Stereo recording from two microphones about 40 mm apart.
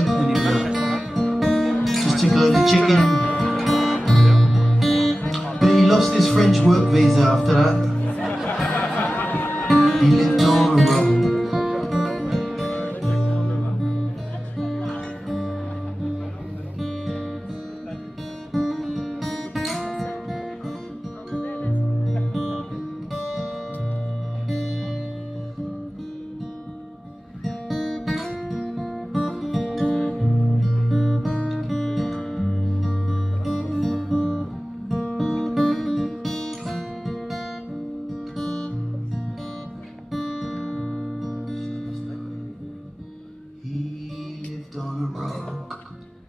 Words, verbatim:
Just took a load of chicken. But he lost his French work visa after that. He lived on a road. On a rock.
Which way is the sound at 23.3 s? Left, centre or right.
Centre.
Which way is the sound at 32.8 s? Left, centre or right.
Centre.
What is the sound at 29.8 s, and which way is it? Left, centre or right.
Music, centre.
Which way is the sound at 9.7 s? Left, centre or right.
Centre.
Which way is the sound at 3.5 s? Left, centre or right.
Centre.